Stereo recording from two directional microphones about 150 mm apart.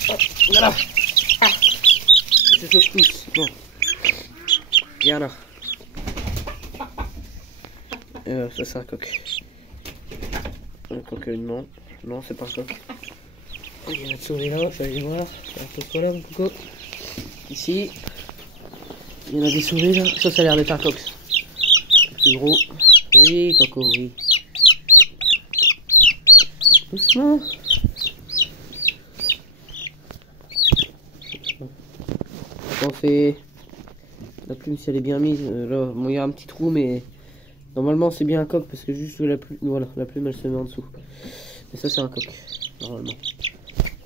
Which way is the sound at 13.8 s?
40° left (ahead or behind).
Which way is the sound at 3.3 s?
35° left (ahead or behind).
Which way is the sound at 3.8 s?
20° left (ahead or behind).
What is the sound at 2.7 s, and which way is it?
Speech, 65° left (ahead or behind).